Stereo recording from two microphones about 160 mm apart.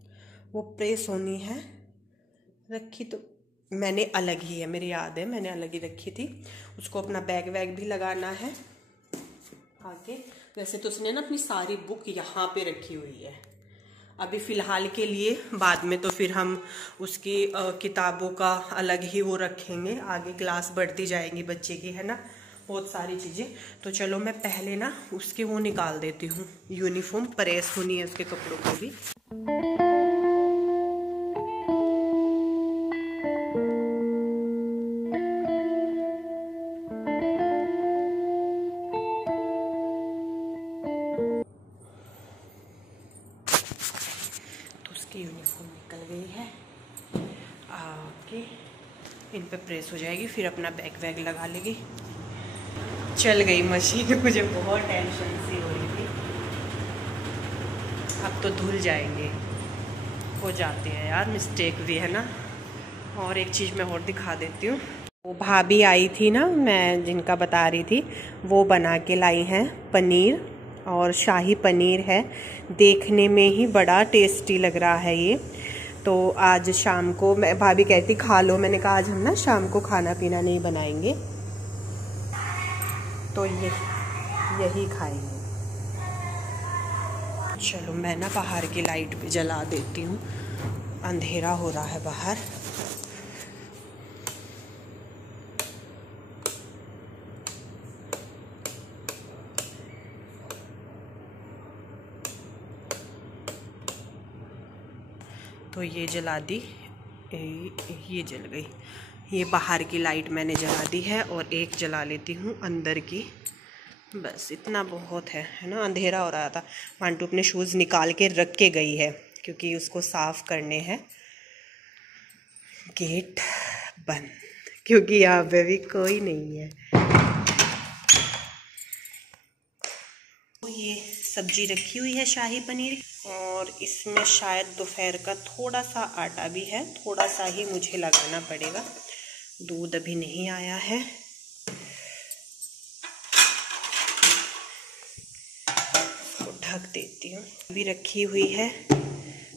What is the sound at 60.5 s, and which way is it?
Speech, 10° left (ahead or behind).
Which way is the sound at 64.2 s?
15° left (ahead or behind).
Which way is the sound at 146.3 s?
10° left (ahead or behind).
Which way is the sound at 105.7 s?
Centre (ahead or behind).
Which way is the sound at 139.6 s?
5° left (ahead or behind).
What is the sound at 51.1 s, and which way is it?
Speech, 15° left (ahead or behind).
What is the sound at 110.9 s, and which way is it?
Speech, 15° left (ahead or behind).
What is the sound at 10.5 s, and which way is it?
A woman's voice, 25° left (ahead or behind).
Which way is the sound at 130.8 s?
5° left (ahead or behind).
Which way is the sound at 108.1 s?
Centre (ahead or behind).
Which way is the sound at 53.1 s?
Centre (ahead or behind).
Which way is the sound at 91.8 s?
Centre (ahead or behind).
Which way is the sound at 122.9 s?
15° left (ahead or behind).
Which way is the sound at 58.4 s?
Centre (ahead or behind).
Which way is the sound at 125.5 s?
20° left (ahead or behind).